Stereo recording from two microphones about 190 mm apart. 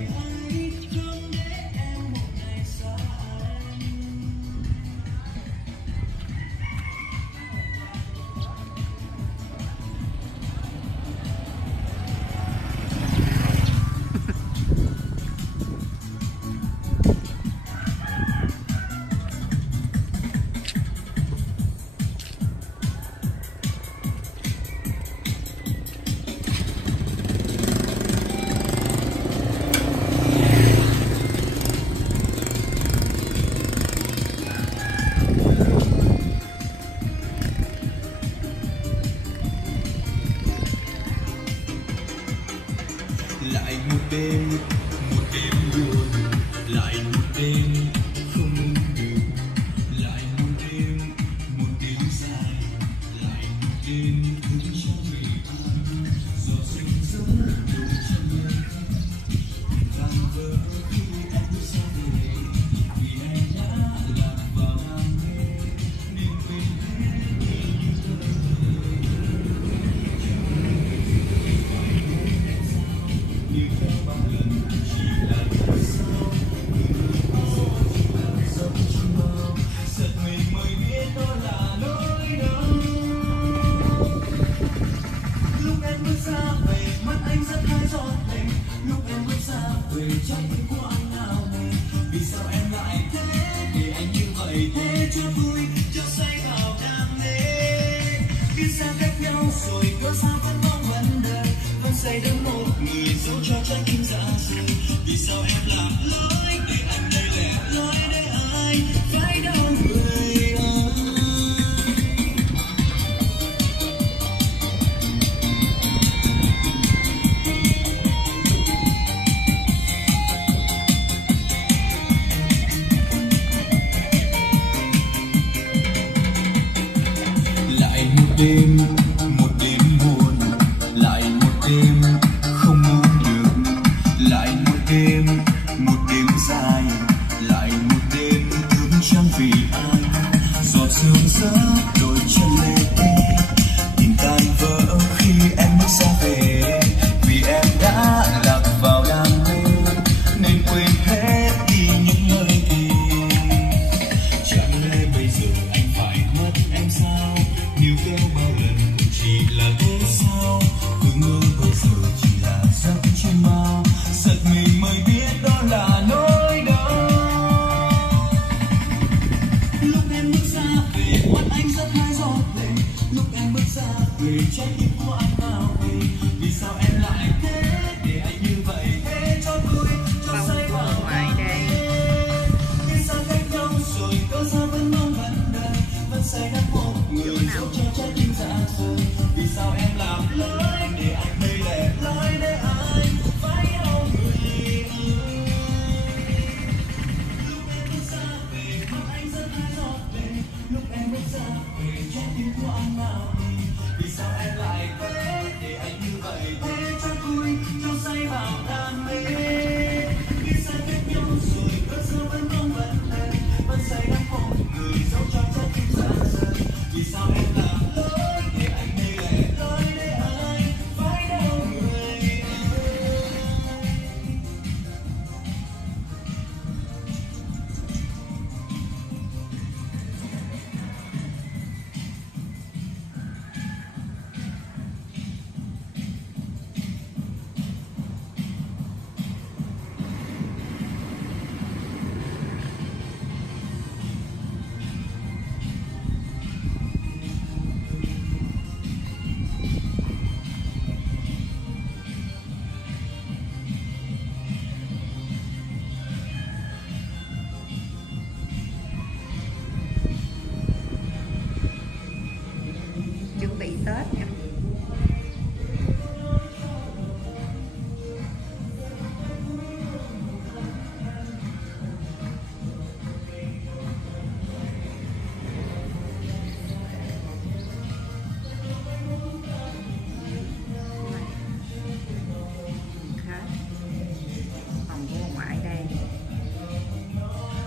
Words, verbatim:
Lại một đêm, một đêm buồn, lại một đêm không ngủ được, lại một đêm, một đêm dài, lại một đêm cũng trong về an, gió xanh gió đổ trong nhà tan vỡ khi anh xa về, vì anh đã lạc vào đam mê nên quên hết như thơ. Như theo bao lần chỉ là đôi sao, chỉ là giấc trong mơ, giật mình mới biết đó là nỗi đau. Lúc em bước ra về, mắt anh rất hay giọt lệ. Lúc em bước ra về, trong tim của anh nào nề. Vì sao em lại thế, để anh như vậy thế cho vui, cho say vào đam mê. Biết xa cách nhau rồi, có sao vẫn mong vẫn đời, vẫn say đắm một người dẫu cho trái tim ra rời. Vì sao em làm lỗi để anh đây lẻ loi, để ai phải đau người ơi. Lại một đêm, một đêm buồn, lại một đêm không ngủ được, lại một đêm, một đêm dài, lại một đêm thức chẳng vì ai. Giọt sương rớt đôi chân lê tình tan vỡ khi em bước ra về, vì em đã lạc vào đam mê nên quên hết đi những lời thề. Chẳng lẽ bây giờ anh phải mất em sao, níu kéo bao lần cũng chỉ là thế sao, cứ ngỡ bây giờ chỉ là giấc chiêm bao, giật mình mới biết đó là nỗi đau. Lúc em bước ra về, mắt anh rất hay giọt lệ. Lúc em bước ra về, trái tim của anh nào về. Vì sao em lại thế, để anh như vậy thế cho vui, cho say vào đam mê. Biết sao cách nhau rồi, có sao vẫn mong vẫn đời, vẫn say đắm một người dẫu cho trái tim ra rời. Vì sao em làm lỗi để anh đây lẻ loi, để ai phải đau người ơi. Lúc em bước ra về, mắt anh rất hay giọt lệ. Lúc em bước ra về, trái tim của anh nào đi. Vì sao em lại thế, để anh như vậy thế cho vui, cho say vào đam mê. Biết sao cách nhau rồi, có sao vẫn mong vẫn đời, vẫn say đắm một người dẫu cho trái tim ra rời. Vì sao em làm lỗi để anh đây lẻ loi, để ai phải đau người ơi. Chuẩn bị Tết em.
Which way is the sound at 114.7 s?
25° left (ahead or behind).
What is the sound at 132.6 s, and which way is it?
Music, centre (ahead or behind).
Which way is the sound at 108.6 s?
45° left (ahead or behind).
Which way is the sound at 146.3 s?
10° right (ahead or behind).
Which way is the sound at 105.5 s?
35° left (ahead or behind).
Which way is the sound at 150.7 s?
Centre (ahead or behind).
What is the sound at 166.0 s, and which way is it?
Music, 30° right (ahead or behind).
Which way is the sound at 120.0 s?
30° left (ahead or behind).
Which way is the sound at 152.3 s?
25° right (ahead or behind).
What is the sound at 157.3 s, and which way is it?
Music, 50° right (ahead or behind).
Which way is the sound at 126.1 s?
35° left (ahead or behind).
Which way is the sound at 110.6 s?
30° left (ahead or behind).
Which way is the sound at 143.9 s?
15° right (ahead or behind).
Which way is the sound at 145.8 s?
Centre (ahead or behind).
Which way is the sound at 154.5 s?
55° right (ahead or behind).